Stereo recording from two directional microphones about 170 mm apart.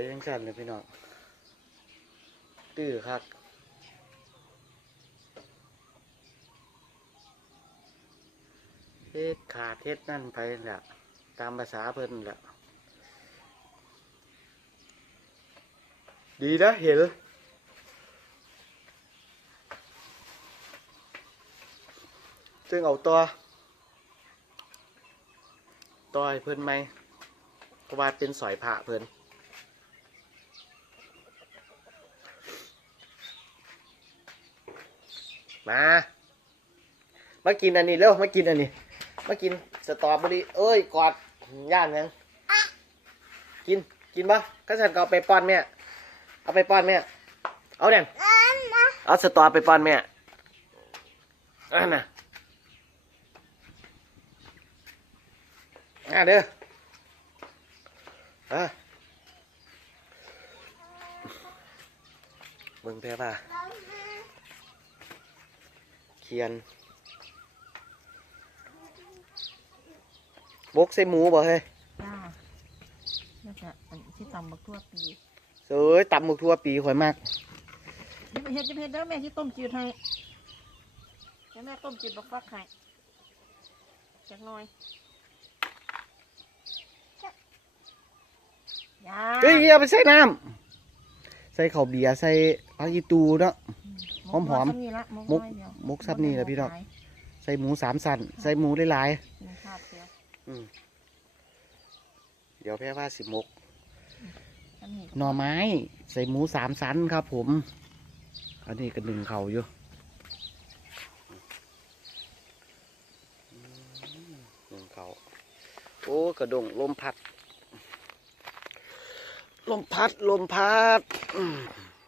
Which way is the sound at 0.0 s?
15° right (ahead or behind).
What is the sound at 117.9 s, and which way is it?
Walk, 10° left (ahead or behind).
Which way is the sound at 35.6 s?
20° right (ahead or behind).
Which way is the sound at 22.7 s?
20° right (ahead or behind).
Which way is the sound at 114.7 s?
Centre (ahead or behind).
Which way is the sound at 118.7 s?
20° left (ahead or behind).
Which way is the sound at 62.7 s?
15° right (ahead or behind).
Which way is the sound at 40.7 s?
15° right (ahead or behind).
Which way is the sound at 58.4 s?
20° right (ahead or behind).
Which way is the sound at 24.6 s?
25° right (ahead or behind).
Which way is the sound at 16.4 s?
20° right (ahead or behind).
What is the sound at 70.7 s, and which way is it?
Speech, 15° right (ahead or behind).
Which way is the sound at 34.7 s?
55° right (ahead or behind).